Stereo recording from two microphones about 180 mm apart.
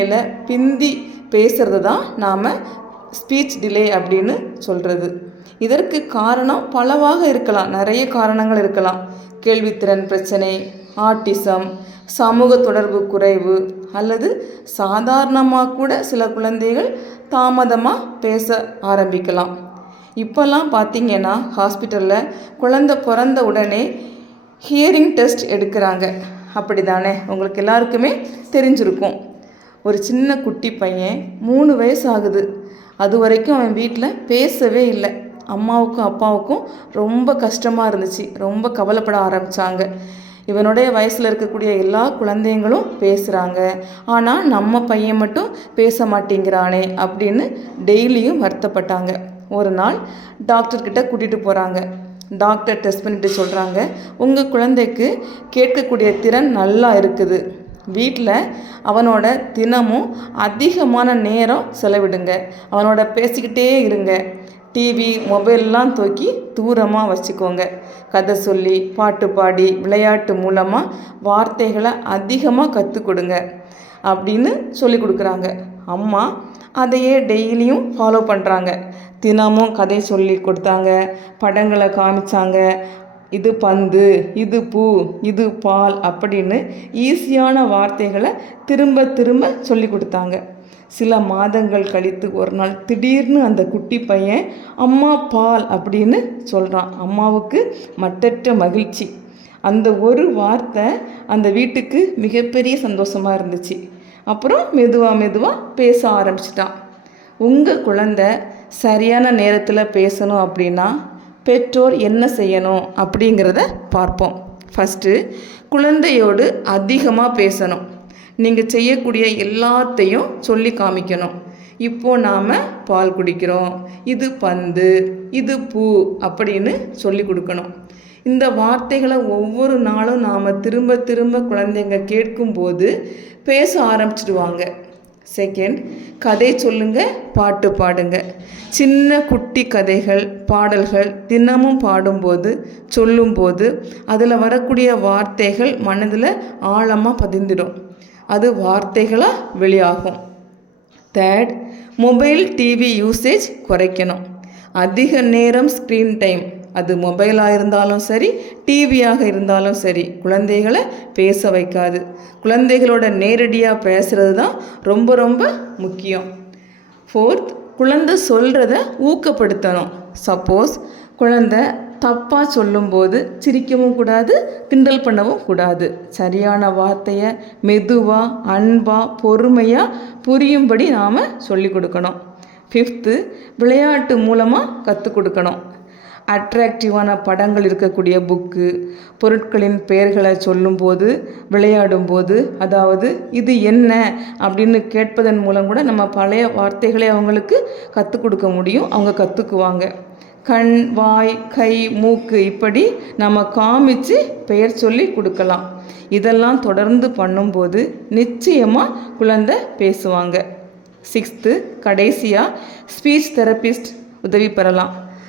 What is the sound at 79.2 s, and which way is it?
Speech, 20° right (ahead or behind).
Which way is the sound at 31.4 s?
10° right (ahead or behind).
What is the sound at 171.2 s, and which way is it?
A woman's voice, 55° right (ahead or behind).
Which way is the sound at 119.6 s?
55° right (ahead or behind).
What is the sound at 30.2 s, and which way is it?
A woman's voice, 20° right (ahead or behind).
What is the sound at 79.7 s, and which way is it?
Speech, 30° right (ahead or behind).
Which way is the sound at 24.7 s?
20° right (ahead or behind).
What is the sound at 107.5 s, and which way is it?
A woman's voice, 45° right (ahead or behind).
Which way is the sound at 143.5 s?
50° right (ahead or behind).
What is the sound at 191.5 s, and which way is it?
Speech, 65° right (ahead or behind).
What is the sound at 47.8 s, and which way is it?
A woman's voice, 25° right (ahead or behind).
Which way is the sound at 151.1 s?
45° right (ahead or behind).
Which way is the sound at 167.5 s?
45° right (ahead or behind).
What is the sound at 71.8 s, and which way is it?
A woman's voice, 15° right (ahead or behind).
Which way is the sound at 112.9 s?
50° right (ahead or behind).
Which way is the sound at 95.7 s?
50° right (ahead or behind).